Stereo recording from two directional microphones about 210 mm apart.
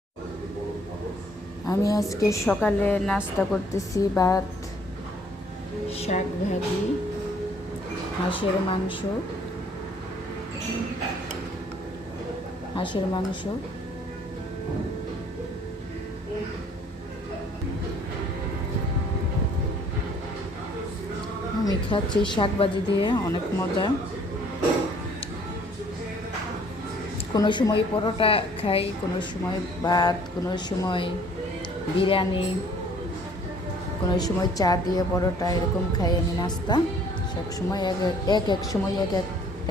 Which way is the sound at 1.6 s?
15° left (ahead or behind).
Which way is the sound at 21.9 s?
20° left (ahead or behind).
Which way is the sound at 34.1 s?
20° left (ahead or behind).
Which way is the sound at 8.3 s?
25° left (ahead or behind).